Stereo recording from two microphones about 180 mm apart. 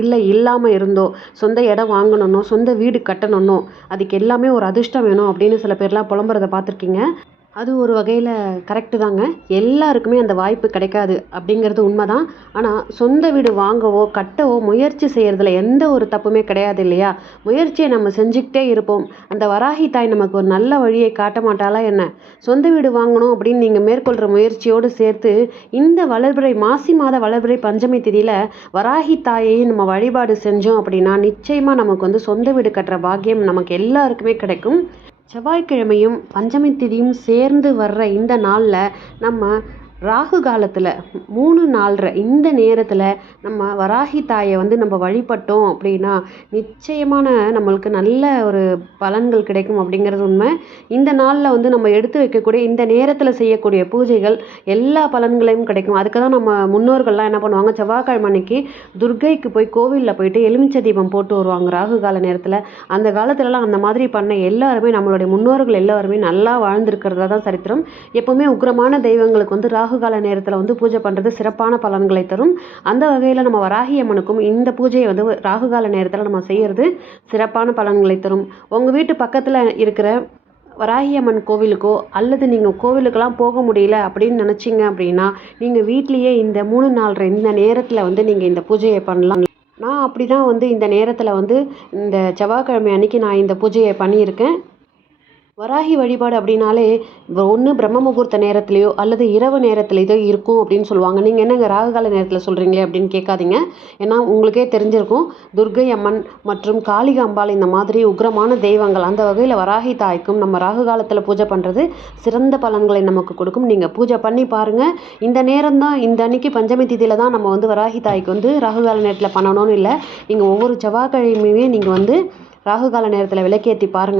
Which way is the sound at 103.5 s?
5° right (ahead or behind).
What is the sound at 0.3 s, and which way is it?
A woman's voice, centre (ahead or behind).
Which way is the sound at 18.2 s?
5° right (ahead or behind).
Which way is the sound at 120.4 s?
15° right (ahead or behind).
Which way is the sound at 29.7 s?
Centre (ahead or behind).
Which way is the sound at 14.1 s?
10° left (ahead or behind).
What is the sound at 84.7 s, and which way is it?
A woman's voice, 10° right (ahead or behind).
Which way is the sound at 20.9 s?
5° right (ahead or behind).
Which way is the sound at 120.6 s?
Centre (ahead or behind).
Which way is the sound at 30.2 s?
10° left (ahead or behind).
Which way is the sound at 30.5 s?
5° right (ahead or behind).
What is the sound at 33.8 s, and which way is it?
A woman's voice, 5° right (ahead or behind).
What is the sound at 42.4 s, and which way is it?
Speech, 15° right (ahead or behind).